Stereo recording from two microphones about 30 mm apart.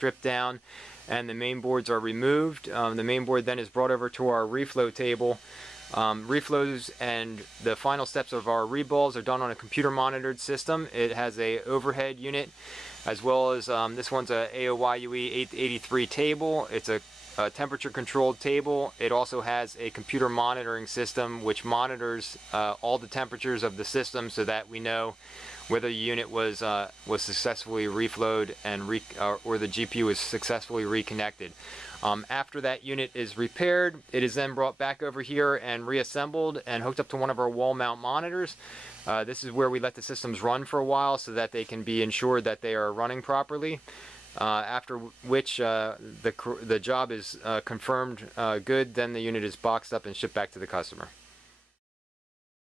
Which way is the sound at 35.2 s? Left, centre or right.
Left.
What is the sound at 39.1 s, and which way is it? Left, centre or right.
Speech, left.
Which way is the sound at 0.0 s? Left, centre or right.
Left.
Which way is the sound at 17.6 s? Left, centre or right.
Centre.